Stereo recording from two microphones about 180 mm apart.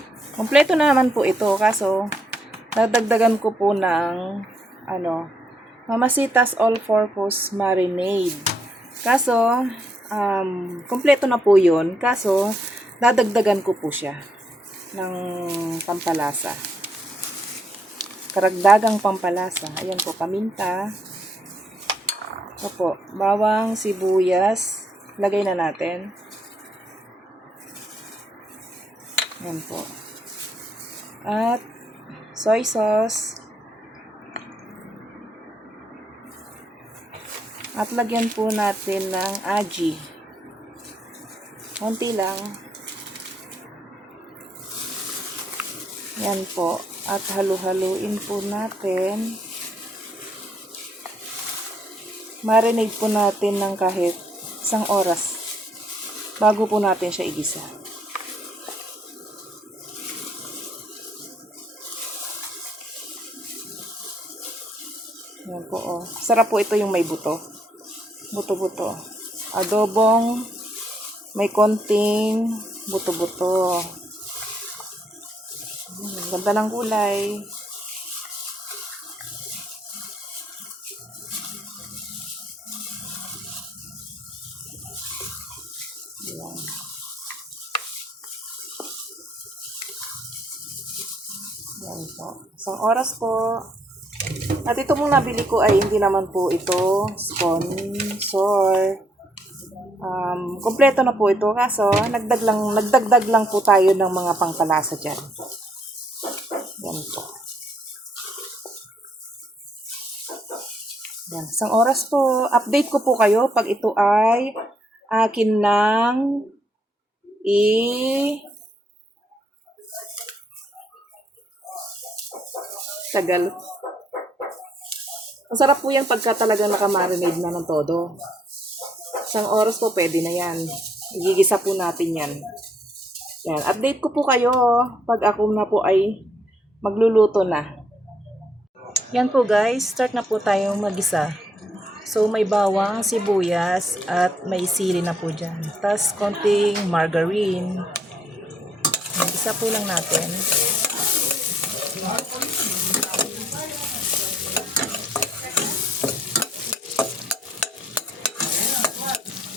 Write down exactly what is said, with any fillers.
Kompleto na naman po ito, kaso dadagdagan ko po ng ano, Mamacita's all-purpose marinade. Kaso, um, kompleto na po yun. Kaso, dadagdagan ko po siya ng pampalasa. Karagdagang pampalasa. Ayan po, paminta. Ito po, bawang, sibuyas. Lagay na natin. Ayan po. At, soy sauce. At lagyan po natin ng aji. Konti lang. Yan po. At halu-haluin po natin. Marinate po natin ng kahit isang oras bago po natin siya igisa. Yan po, oh. Sarap po ito yung may buto. Buto-buto. Adobong may konting buto-buto. Ganda ng kulay. Ayan. Ayan po. Isang oras po. At ito mong nabili ko ay hindi naman po ito sponsor. Um, kompleto na po ito, kaso nagdag lang, nagdagdag lang po tayo ng mga pangpalasa dyan. Yan po. Yan. Isang oras po. Update ko po kayo pag ito ay akin ng i tagal. Masarap po yan pagka talagang nakamarinade na ng todo. Isang oras po, pwede na yan. Igigisa po natin yan. Yan. Update ko po kayo pag ako na po ay magluluto na. Yan po guys. Start na po tayong magisa. So may bawang, sibuyas, at may sili na po dyan. Tapos konting margarine. Igisa po lang natin.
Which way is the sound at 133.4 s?
5° right (ahead or behind).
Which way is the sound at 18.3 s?
5° right (ahead or behind).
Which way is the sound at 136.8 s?
5° right (ahead or behind).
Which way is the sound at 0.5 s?
5° right (ahead or behind).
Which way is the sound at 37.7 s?
10° right (ahead or behind).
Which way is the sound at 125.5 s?
25° right (ahead or behind).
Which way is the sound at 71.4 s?
5° right (ahead or behind).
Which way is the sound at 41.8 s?
15° right (ahead or behind).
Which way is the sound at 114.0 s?
5° right (ahead or behind).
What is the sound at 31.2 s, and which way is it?
Speech, centre (ahead or behind).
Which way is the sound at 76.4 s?
5° right (ahead or behind).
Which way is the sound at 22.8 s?
Centre (ahead or behind).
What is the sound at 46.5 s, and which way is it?
Speech, 5° right (ahead or behind).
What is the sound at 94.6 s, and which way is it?
Speech, 10° right (ahead or behind).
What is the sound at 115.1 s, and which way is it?
Speech, 5° right (ahead or behind).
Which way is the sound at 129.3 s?
25° right (ahead or behind).